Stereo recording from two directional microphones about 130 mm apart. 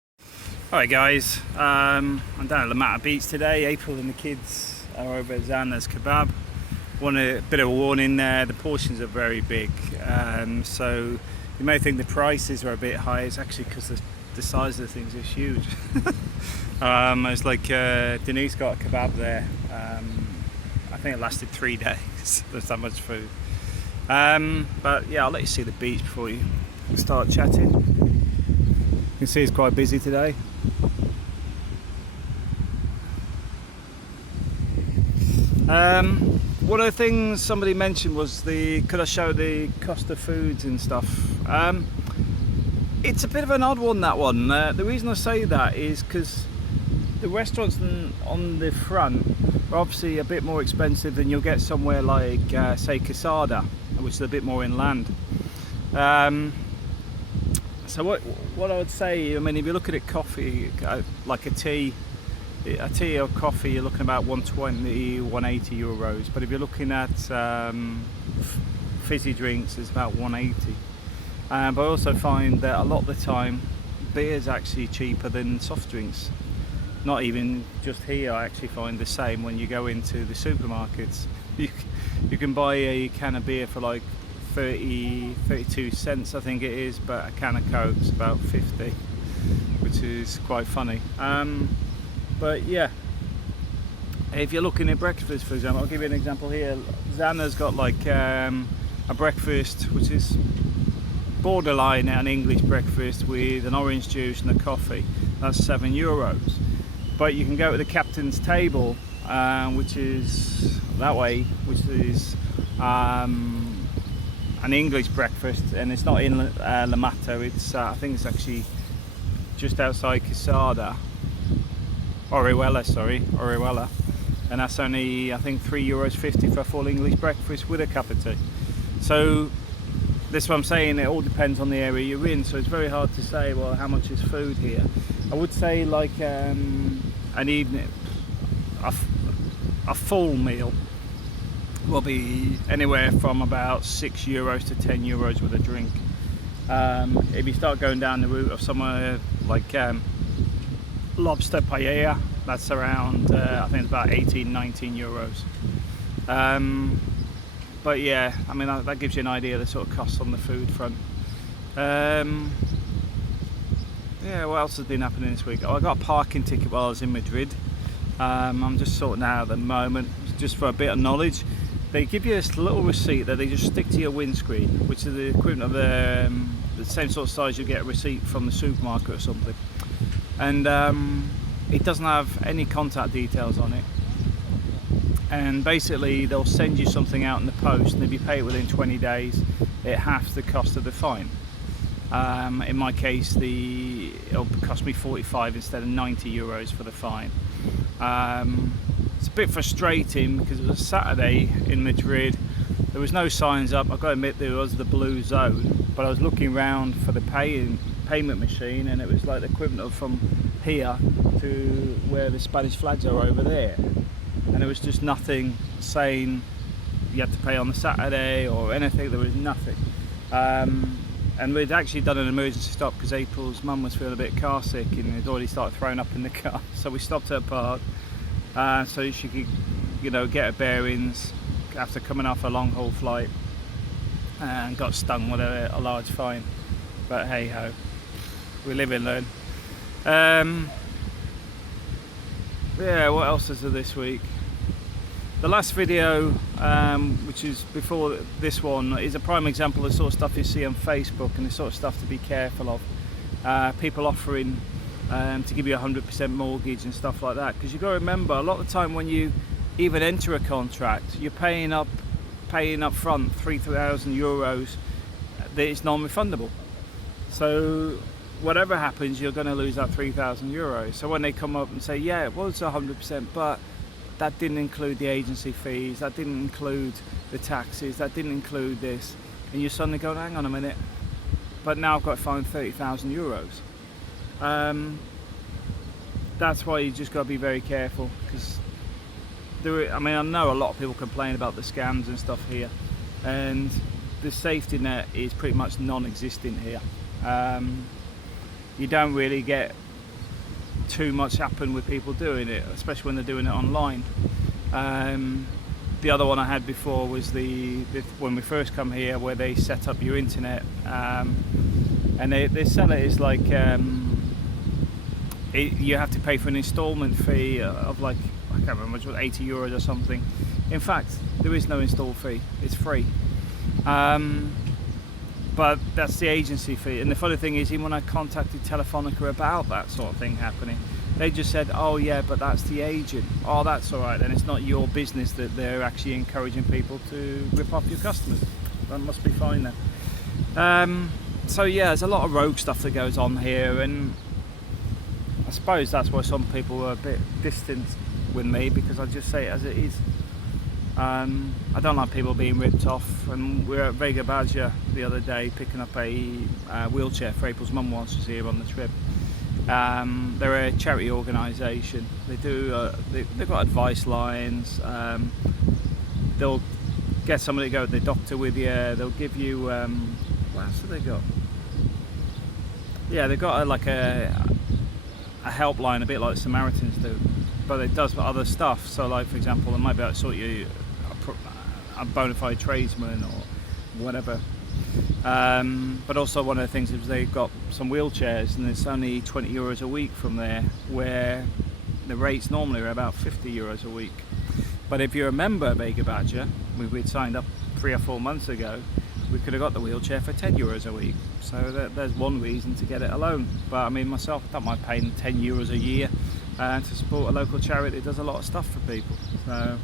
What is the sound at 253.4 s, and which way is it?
Speech, centre (ahead or behind).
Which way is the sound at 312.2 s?
5° right (ahead or behind).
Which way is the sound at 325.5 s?
Centre (ahead or behind).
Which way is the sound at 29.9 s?
90° right.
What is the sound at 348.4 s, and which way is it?
Speech, centre (ahead or behind).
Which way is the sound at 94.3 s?
10° left (ahead or behind).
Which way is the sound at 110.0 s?
5° left (ahead or behind).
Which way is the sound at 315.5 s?
Centre (ahead or behind).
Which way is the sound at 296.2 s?
5° right (ahead or behind).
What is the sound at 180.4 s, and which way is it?
Speech, centre (ahead or behind).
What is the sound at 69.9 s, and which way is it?
Speech, 5° right (ahead or behind).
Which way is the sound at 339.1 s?
10° left (ahead or behind).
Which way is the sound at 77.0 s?
Centre (ahead or behind).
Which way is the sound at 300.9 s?
5° left (ahead or behind).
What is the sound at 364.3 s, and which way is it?
Speech, 5° left (ahead or behind).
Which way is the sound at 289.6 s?
10° left (ahead or behind).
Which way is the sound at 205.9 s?
15° right (ahead or behind).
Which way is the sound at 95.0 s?
Centre (ahead or behind).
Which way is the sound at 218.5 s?
10° right (ahead or behind).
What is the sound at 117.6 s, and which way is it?
Speech, 5° right (ahead or behind).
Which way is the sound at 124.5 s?
5° left (ahead or behind).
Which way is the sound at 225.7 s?
15° right (ahead or behind).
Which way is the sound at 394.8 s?
Centre (ahead or behind).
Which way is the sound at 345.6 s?
10° right (ahead or behind).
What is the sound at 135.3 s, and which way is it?
Speech, 15° left (ahead or behind).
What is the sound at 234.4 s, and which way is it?
Speech, 5° left (ahead or behind).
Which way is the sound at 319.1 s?
Centre (ahead or behind).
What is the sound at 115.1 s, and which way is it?
Speech, 15° right (ahead or behind).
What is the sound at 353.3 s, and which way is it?
Speech, 15° left (ahead or behind).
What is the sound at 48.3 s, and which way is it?
Speech, 15° right (ahead or behind).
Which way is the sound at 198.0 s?
Centre (ahead or behind).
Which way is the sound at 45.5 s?
5° left (ahead or behind).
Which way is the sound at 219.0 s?
15° left (ahead or behind).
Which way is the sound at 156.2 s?
Centre (ahead or behind).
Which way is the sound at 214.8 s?
5° left (ahead or behind).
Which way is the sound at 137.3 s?
5° left (ahead or behind).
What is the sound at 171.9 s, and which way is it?
Speech, 10° right (ahead or behind).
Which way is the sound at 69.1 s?
15° left (ahead or behind).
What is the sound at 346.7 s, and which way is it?
Speech, 15° left (ahead or behind).